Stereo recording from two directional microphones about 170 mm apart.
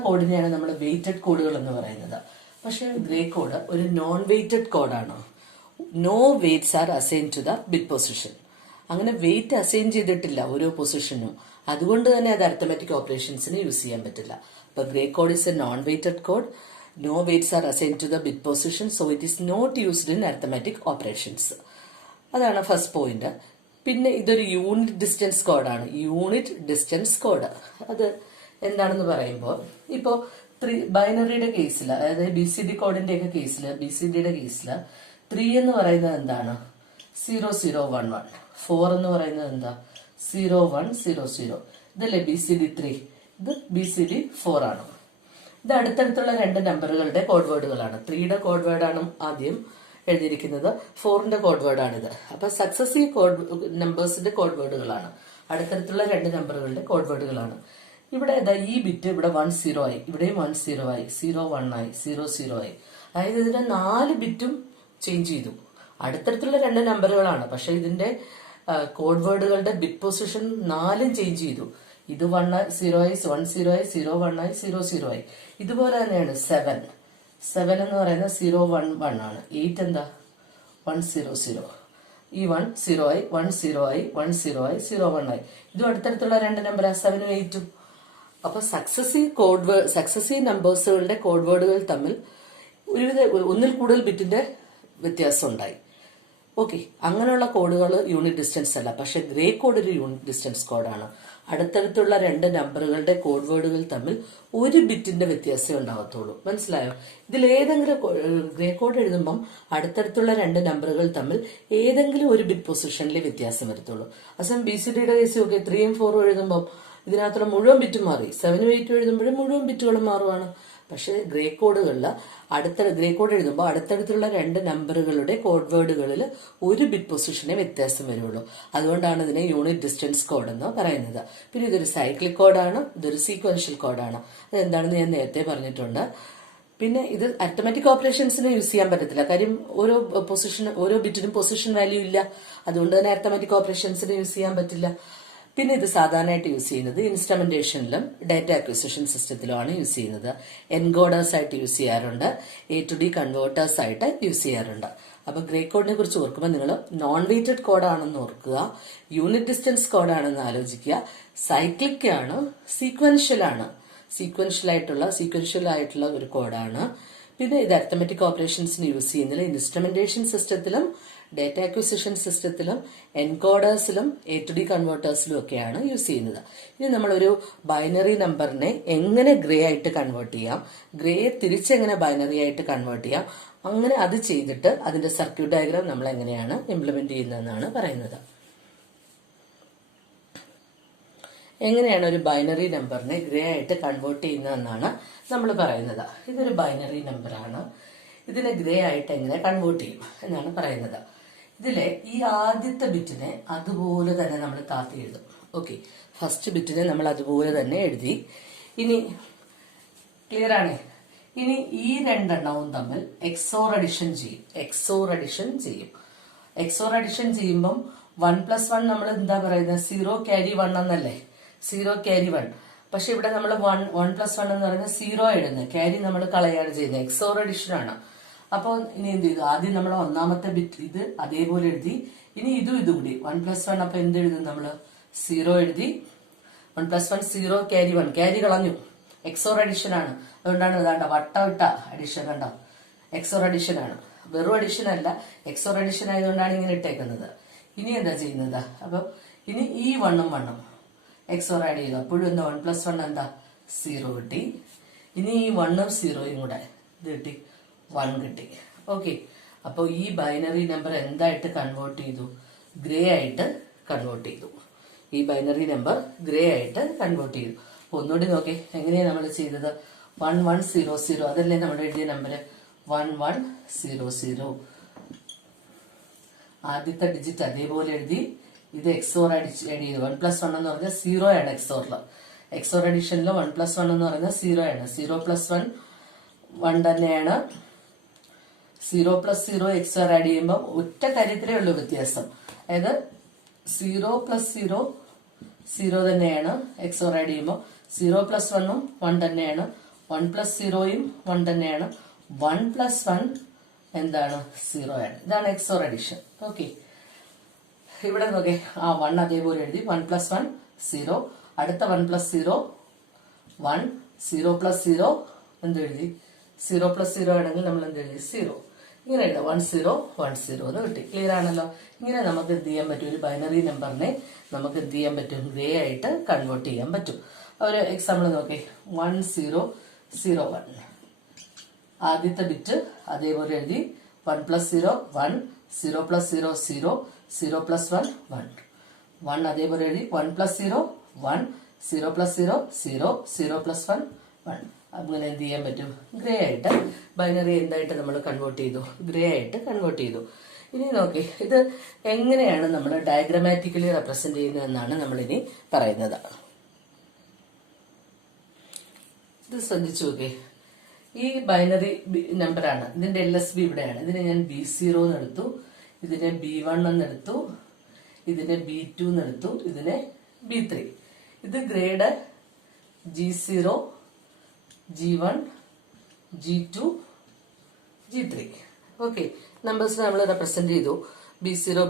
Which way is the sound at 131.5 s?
30° left (ahead or behind).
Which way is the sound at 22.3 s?
35° left (ahead or behind).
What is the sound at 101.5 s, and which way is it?
Speech, 30° left (ahead or behind).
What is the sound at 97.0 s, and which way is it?
Speech, 30° left (ahead or behind).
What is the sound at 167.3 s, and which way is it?
Speech, 30° left (ahead or behind).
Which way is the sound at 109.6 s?
30° left (ahead or behind).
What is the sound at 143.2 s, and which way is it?
Speech, 30° left (ahead or behind).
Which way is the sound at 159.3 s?
30° left (ahead or behind).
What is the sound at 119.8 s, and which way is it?
Speech, 30° left (ahead or behind).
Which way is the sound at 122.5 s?
30° left (ahead or behind).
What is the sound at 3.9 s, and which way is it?
Speech, 25° left (ahead or behind).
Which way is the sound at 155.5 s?
35° left (ahead or behind).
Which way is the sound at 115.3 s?
30° left (ahead or behind).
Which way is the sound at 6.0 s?
30° left (ahead or behind).